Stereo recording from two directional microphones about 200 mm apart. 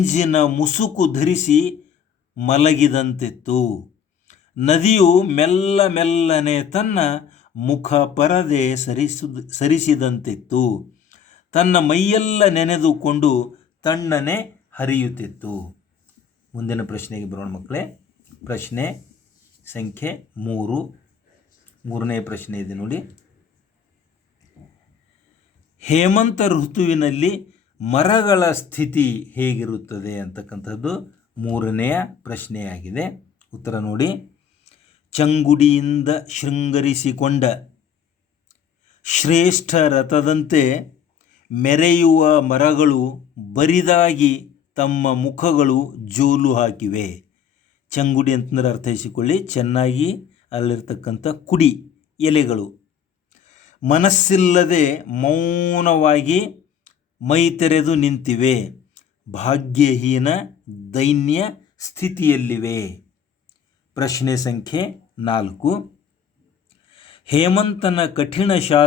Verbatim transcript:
ಮಂಜಿನ ಮುಸುಕು ಧರಿಸಿ ಮಲಗಿದಂತಿತ್ತು. ನದಿಯು ಮೆಲ್ಲ ಮೆಲ್ಲನೆ ತನ್ನ ಮುಖ ಪರದೆ ಸರಿಸು ಸರಿಸಿದಂತಿತ್ತು. ತನ್ನ ಮೈಯೆಲ್ಲ ನೆನೆದುಕೊಂಡು ತಣ್ಣನೆ ಹರಿಯುತ್ತಿತ್ತು. ಮುಂದಿನ ಪ್ರಶ್ನೆಗೆ ಬರೋಣ ಮಕ್ಕಳೇ. ಪ್ರಶ್ನೆ ಸಂಖ್ಯೆ ಮೂರು. ಮೂರನೇ ಪ್ರಶ್ನೆ ಇದೆ ನೋಡಿ. ಹೇಮಂತ ಋತುವಿನಲ್ಲಿ ಮರಗಳ ಸ್ಥಿತಿ ಹೇಗಿರುತ್ತದೆ ಅಂತಕ್ಕಂಥದ್ದು ಮೂರನೆಯ ಪ್ರಶ್ನೆಯಾಗಿದೆ. ಉತ್ತರ ನೋಡಿ. ಚಂಗುಡಿಯಿಂದ ಶೃಂಗರಿಸಿಕೊಂಡ ಶ್ರೇಷ್ಠ ರಥದಂತೆ ಮೆರೆಯುವ ಮರಗಳು ಬರಿದಾಗಿ ತಮ್ಮ ಮುಖಗಳು ಜೋಲು ಹಾಕಿವೆ. ಚಂಗುಡಿ ಅಂತಂದ್ರೆ ಅರ್ಥೈಸಿಕೊಳ್ಳಿ, ಚೆನ್ನಾಗಿ ಅಲ್ಲಿರ್ತಕ್ಕಂಥ ಕುಡಿ ಎಲೆಗಳು. ಮನಸ್ಸಿಲ್ಲದೆ ಮೌನವಾಗಿ ಮೈ ತೆರೆದು ನಿಂತಿವೆ. ಭಾಗ್ಯಹೀನ ದೈನ್ಯ ಸ್ಥಿತಿಯಲ್ಲಿವೆ. ಪ್ರಶ್ನೆ ಸಂಖ್ಯೆ ನಾಲ್ಕು. ಹೇಮಂತನ ಕಠಿಣ ಶಾ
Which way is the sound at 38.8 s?
35° left (ahead or behind).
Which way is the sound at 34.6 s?
30° left (ahead or behind).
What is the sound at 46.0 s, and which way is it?
Speech, 40° left (ahead or behind).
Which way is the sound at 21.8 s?
10° left (ahead or behind).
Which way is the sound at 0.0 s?
35° left (ahead or behind).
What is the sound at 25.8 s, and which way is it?
Speech, 35° left (ahead or behind).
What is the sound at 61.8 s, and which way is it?
Speech, 10° left (ahead or behind).